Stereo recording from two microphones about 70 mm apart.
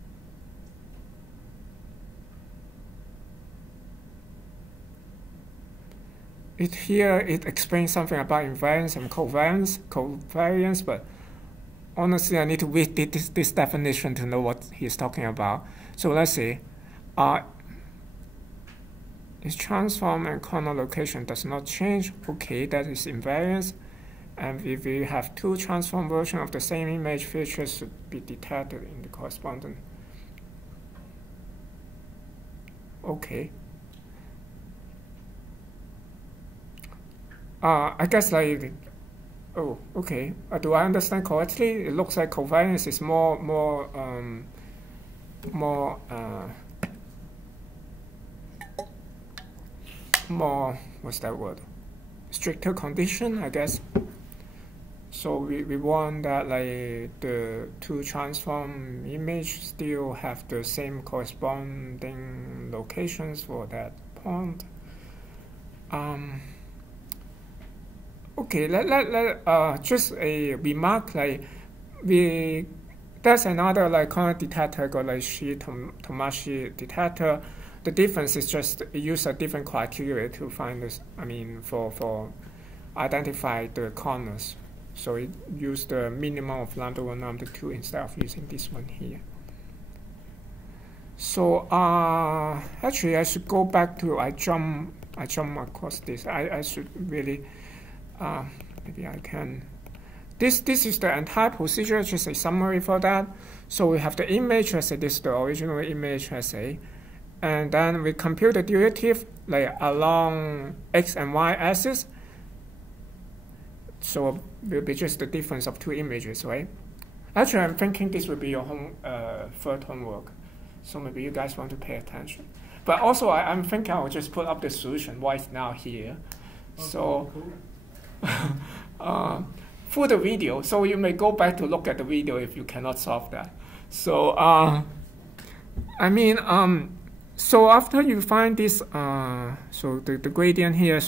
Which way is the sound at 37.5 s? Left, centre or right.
Centre.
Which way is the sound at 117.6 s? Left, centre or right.
Centre.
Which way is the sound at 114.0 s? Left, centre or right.
Right.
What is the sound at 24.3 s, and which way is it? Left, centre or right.
Speech, centre.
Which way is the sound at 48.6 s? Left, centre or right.
Centre.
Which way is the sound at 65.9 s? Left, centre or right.
Centre.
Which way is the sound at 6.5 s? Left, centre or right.
Centre.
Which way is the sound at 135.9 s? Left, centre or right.
Right.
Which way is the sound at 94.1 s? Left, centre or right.
Centre.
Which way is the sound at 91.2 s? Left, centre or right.
Centre.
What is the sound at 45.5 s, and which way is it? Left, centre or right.
Speech, centre.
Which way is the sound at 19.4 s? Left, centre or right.
Centre.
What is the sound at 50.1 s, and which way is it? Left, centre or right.
Speech, centre.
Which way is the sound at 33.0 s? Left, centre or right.
Centre.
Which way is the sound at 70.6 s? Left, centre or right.
Centre.